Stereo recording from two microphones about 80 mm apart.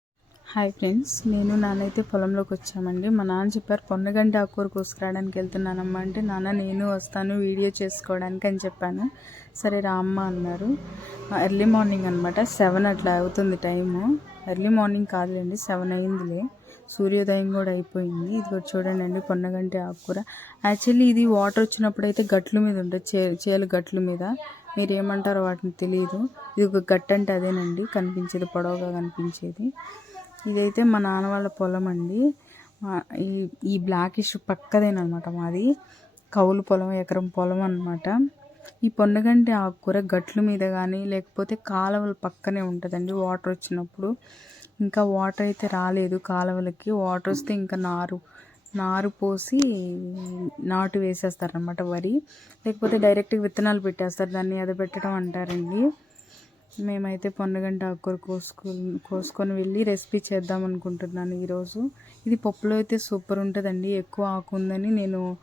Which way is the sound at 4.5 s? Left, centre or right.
Left.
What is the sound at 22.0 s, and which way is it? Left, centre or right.
Speech, left.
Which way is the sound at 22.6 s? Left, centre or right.
Left.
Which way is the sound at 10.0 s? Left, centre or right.
Left.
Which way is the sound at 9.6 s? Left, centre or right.
Left.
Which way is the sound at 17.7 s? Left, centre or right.
Left.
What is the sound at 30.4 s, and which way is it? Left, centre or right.
Speech, left.